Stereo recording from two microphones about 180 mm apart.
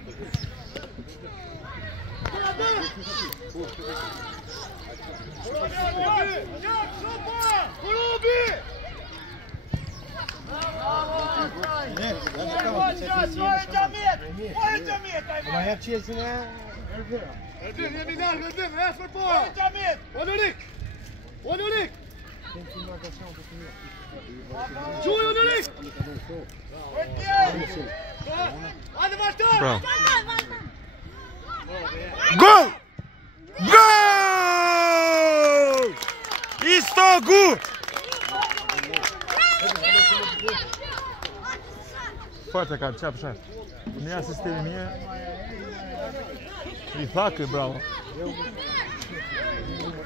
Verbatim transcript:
Mai accesine. Erdin, Eminar, Erdin, reste for toi. Onurik. Onurik. Joue Onurik. Bro. Go! Go! Isto go! Foarte cald, ce așa. Nu ia să stere mie. E facă, bravo.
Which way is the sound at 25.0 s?
90° left.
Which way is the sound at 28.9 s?
65° left (ahead or behind).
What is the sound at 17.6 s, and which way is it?
Speech, 65° left (ahead or behind).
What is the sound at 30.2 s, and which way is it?
A child's voice, 25° left (ahead or behind).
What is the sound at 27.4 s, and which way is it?
A man's voice, 10° right (ahead or behind).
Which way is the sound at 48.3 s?
65° left (ahead or behind).